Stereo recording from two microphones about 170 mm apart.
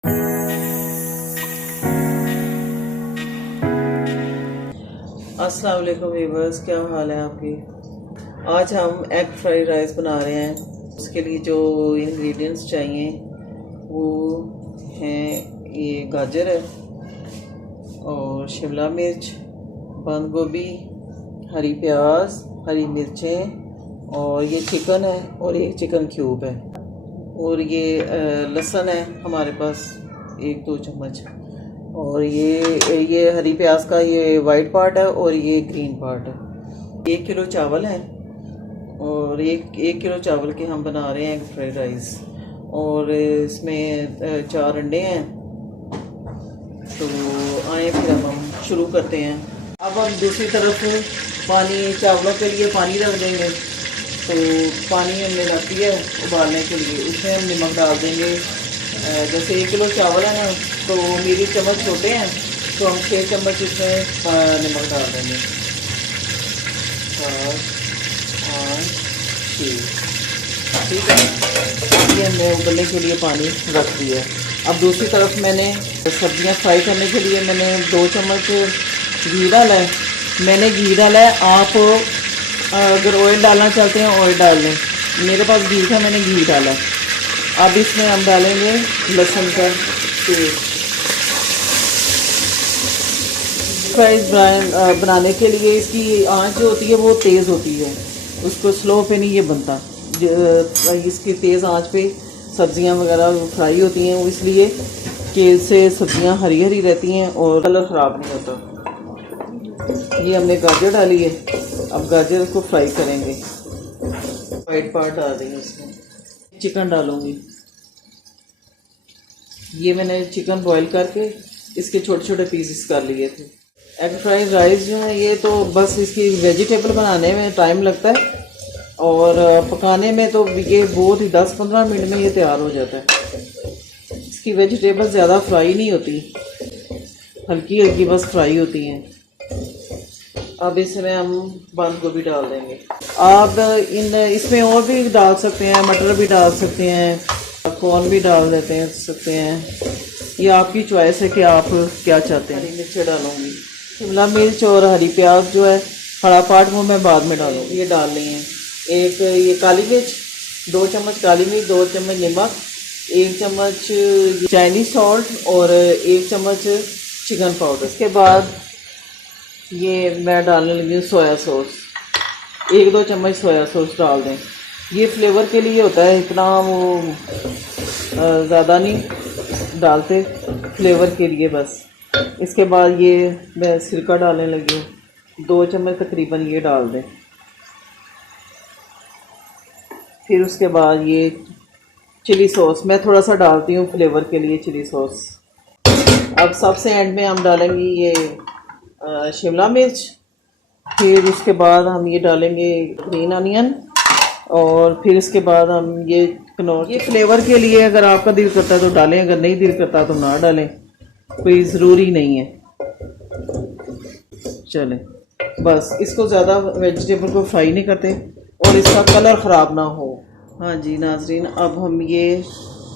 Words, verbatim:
अस्सलाम वालेकुम व्यूअर्स, क्या हाल है आपकी। आज हम एग फ्राइड राइस बना रहे हैं। उसके लिए जो इंग्रेडिएंट्स चाहिए वो हैं, ये गाजर है और शिमला मिर्च, बंद गोभी, हरी प्याज, हरी मिर्चें और ये चिकन है और एक चिकन क्यूब है और ये लहसुन है हमारे पास एक दो चम्मच और ये ये हरी प्याज का ये वाइट पार्ट है और ये ग्रीन पार्ट है। एक किलो चावल है और एक एक किलो चावल के हम बना रहे हैं एग फ्राइड राइस और इसमें चार अंडे हैं। तो आए फिर अब हम शुरू करते हैं। अब हम दूसरी तरफ पानी चावलों के लिए पानी रख देंगे। तो पानी हमने रखी है उबालने के लिए, उसमें हम नमक डाल देंगे। जैसे एक किलो चावल है ना, तो मेरी चम्मच छोटे हैं तो हम छः चम्मच इसमें नमक डाल देंगे। सात आठ छः, ठीक है। ये हमने उबलने के लिए पानी रख दिया। अब दूसरी तरफ मैंने सब्जियां फ्राई करने के लिए मैंने दो चम्मच घी डाला है। मैंने घी डाला है, आप अगर ऑयल डालना चाहते हैं ऑयल डाल लें। मेरे पास घी था, मैंने घी डाला। अब इसमें हम डालेंगे लहसुन का पेस्ट। फ्राइज बनाने के लिए इसकी आंच जो होती है वो तेज़ होती है, उसको स्लो पे नहीं ये बनता। इसकी तेज़ आंच पे सब्जियां वगैरह फ्राई होती हैं, वो इसलिए कि इससे सब्जियां हरी हरी रहती हैं और कलर ख़राब नहीं होता। ये हमने गाजर डाली है, अब गाजर को फ्राई करेंगे। वाइट पार्ट डाल देंगे इसमें। चिकन डालूंगी। ये मैंने चिकन बॉईल करके इसके छोटे छोटे पीसेस कर लिए थे। एग फ्राइड राइस जो है ये तो बस इसकी वेजिटेबल बनाने में टाइम लगता है और पकाने में तो ये बहुत ही दस पंद्रह मिनट में ये तैयार हो जाता है। इसकी वेजिटेबल ज़्यादा फ्राई नहीं होती, हल्की हल्की बस फ्राई होती हैं। अब इसमें हम बंद गोभी डाल देंगे। आप इन इसमें और भी डाल सकते हैं, मटर भी डाल सकते हैं, कॉर्न भी डाल देते हैं सकते हैं। ये आपकी चॉइस है कि आप क्या चाहते हैं। हरी मिर्च डालूंगी। शिमला मिर्च और हरी प्याज जो है हरा पार्ट वो मैं बाद में डालूंगी। ये डाल ली है। एक ये काली मिर्च, दो चम्मच काली मिर्च, दो चम्मच नमक, एक चम्मच चाइनीज सॉल्ट और एक चम्मच चिकन पाउडर। इसके बाद ये मैं डालने लगी हूँ सोया सॉस। एक दो चम्मच सोया सॉस डाल दें। ये फ्लेवर के लिए होता है, इतना वो ज़्यादा नहीं डालते, फ्लेवर के लिए बस। इसके बाद ये मैं सिरका डालने लगी हूँ, दो चम्मच तकरीबन ये डाल दें। फिर उसके बाद ये चिली सॉस मैं थोड़ा सा डालती हूँ फ्लेवर के लिए, चिली सॉस। अब सबसे एंड में हम डालेंगे ये शिमला मिर्च। फिर उसके बाद हम ये डालेंगे ग्रीन अनियन और फिर इसके बाद हम ये कनौर। ये फ्लेवर के लिए अगर आपका दिल करता है तो डालें, अगर नहीं दिल करता तो ना डालें, कोई ज़रूरी नहीं है। चलें, बस इसको ज़्यादा वेजिटेबल को फ्राई नहीं करते और इसका कलर ख़राब ना हो। हाँ जी नाजरीन, अब हम ये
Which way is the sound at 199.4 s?
25° left (ahead or behind).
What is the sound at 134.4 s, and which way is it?
Speech, 30° left (ahead or behind).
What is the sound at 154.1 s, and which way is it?
Speech, 25° left (ahead or behind).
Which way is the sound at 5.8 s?
45° left (ahead or behind).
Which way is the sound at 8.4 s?
50° left (ahead or behind).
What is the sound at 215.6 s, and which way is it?
Speech, 40° left (ahead or behind).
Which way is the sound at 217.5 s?
50° left (ahead or behind).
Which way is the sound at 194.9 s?
20° left (ahead or behind).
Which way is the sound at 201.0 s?
10° left (ahead or behind).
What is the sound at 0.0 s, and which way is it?
Music, centre (ahead or behind).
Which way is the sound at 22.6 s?
20° left (ahead or behind).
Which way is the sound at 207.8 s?
55° left (ahead or behind).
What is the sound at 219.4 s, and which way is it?
Speech, 30° left (ahead or behind).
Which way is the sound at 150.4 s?
45° left (ahead or behind).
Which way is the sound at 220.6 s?
60° left (ahead or behind).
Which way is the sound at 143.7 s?
40° left (ahead or behind).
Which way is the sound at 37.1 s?
40° left (ahead or behind).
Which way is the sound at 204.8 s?
35° left (ahead or behind).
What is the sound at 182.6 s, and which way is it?
Speech, 30° left (ahead or behind).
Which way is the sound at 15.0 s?
45° left (ahead or behind).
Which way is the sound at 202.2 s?
30° left (ahead or behind).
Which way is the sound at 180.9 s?
30° left (ahead or behind).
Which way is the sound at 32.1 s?
15° left (ahead or behind).